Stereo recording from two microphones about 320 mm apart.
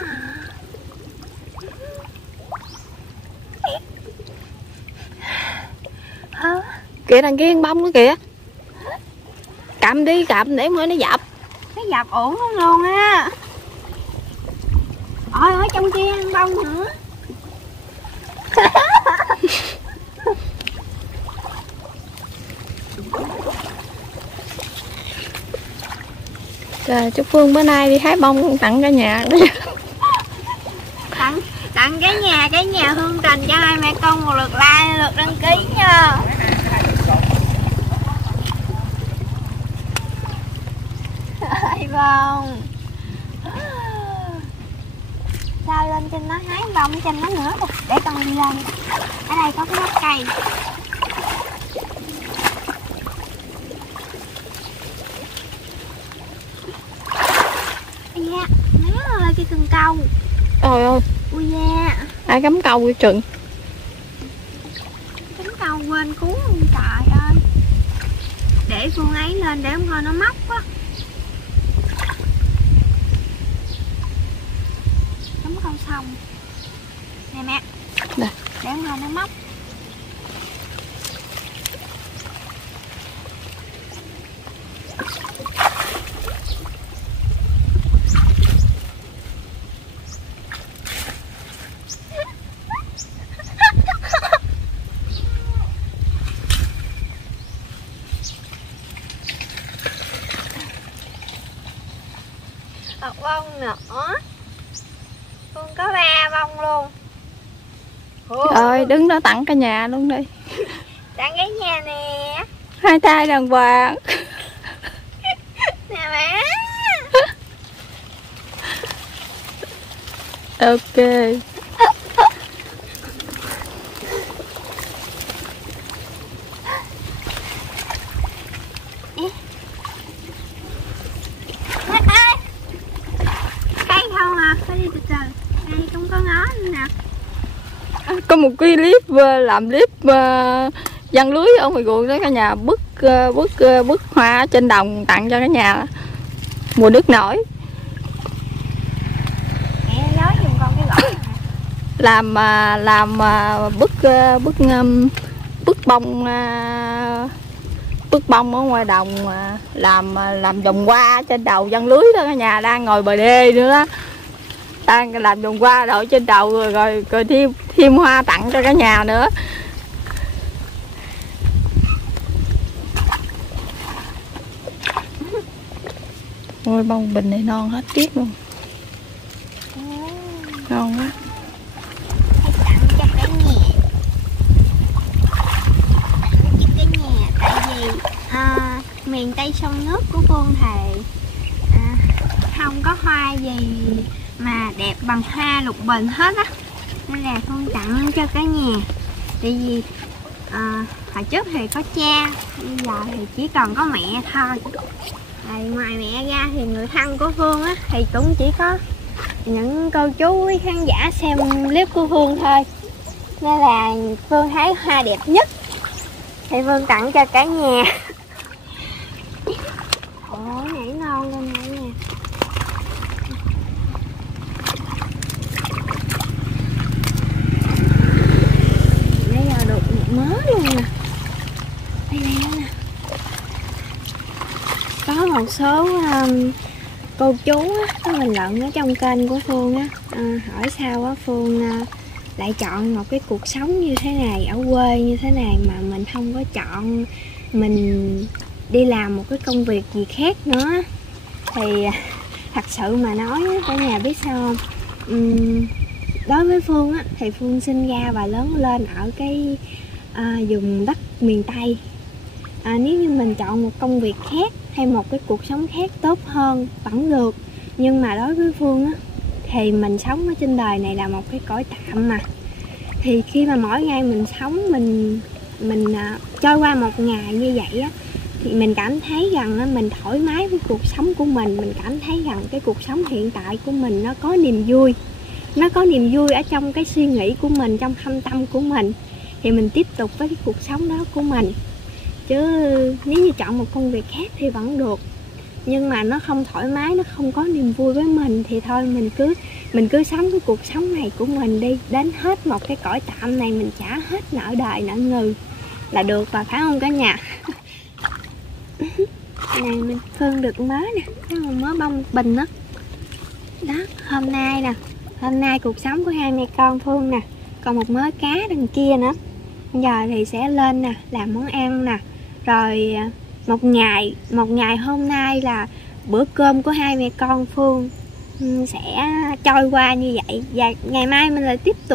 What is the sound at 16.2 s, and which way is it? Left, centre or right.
A child's voice, centre.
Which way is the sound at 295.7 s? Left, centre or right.
Centre.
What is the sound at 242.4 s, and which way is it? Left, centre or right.
Speech, centre.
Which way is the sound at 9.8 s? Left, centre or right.
Centre.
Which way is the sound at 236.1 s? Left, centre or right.
Centre.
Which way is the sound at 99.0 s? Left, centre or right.
Left.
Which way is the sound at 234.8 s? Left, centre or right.
Centre.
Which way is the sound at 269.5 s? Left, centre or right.
Centre.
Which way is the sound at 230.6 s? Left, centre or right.
Centre.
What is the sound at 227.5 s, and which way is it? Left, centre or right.
Vehicle, left.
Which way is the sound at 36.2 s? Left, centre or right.
Left.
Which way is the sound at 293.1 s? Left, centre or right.
Centre.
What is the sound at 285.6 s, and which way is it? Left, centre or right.
Speech, centre.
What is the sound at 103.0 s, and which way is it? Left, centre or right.
Speech, centre.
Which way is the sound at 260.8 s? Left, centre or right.
Centre.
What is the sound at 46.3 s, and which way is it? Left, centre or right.
Speech, centre.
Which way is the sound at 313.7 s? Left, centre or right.
Centre.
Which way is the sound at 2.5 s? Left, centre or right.
Centre.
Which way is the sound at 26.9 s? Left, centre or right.
Centre.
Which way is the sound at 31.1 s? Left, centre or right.
Centre.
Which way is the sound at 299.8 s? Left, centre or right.
Centre.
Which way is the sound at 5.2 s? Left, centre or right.
Centre.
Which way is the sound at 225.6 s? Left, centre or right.
Centre.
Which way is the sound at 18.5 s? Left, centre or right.
Centre.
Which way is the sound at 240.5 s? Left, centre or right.
Centre.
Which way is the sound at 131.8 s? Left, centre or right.
Centre.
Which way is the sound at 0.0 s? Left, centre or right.
Centre.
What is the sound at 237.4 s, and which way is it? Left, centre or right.
Speech, centre.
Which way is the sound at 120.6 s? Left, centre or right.
Centre.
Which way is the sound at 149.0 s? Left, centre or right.
Left.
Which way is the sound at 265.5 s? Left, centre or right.
Centre.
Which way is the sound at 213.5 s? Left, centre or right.
Centre.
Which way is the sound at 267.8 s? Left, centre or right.
Centre.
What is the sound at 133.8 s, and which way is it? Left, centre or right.
Dog, centre.